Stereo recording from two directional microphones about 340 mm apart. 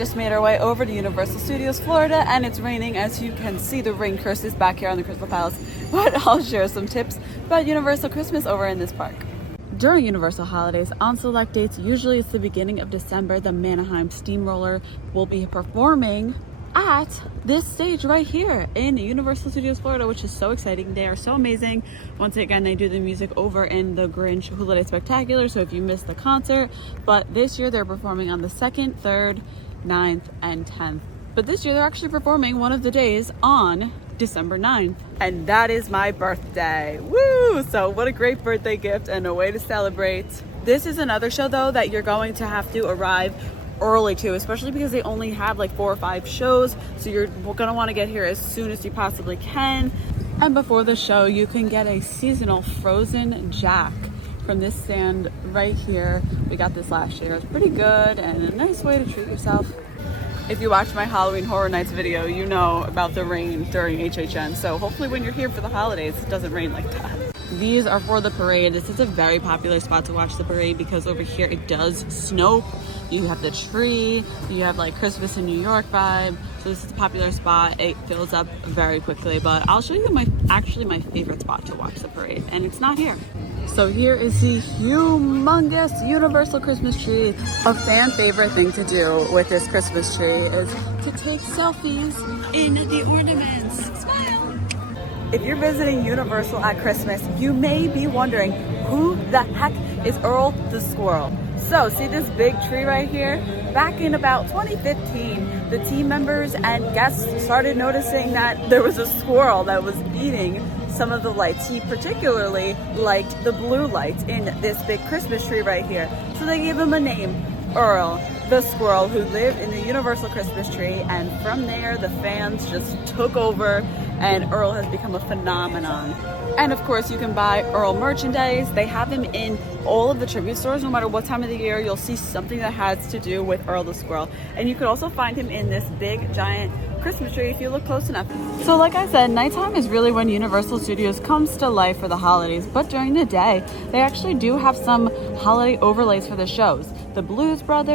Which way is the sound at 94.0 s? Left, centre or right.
Right.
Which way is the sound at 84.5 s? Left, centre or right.
Centre.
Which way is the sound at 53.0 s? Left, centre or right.
Centre.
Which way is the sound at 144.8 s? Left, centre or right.
Centre.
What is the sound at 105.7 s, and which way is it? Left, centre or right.
Speech, centre.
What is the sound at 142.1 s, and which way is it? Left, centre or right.
Speech, centre.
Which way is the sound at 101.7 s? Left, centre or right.
Centre.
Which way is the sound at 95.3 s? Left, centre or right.
Centre.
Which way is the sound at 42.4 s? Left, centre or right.
Centre.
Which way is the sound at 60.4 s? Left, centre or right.
Centre.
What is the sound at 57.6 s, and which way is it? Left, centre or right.
Speech, centre.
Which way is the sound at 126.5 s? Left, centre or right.
Centre.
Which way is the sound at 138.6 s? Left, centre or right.
Centre.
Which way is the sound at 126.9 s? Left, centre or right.
Centre.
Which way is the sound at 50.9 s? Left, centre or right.
Centre.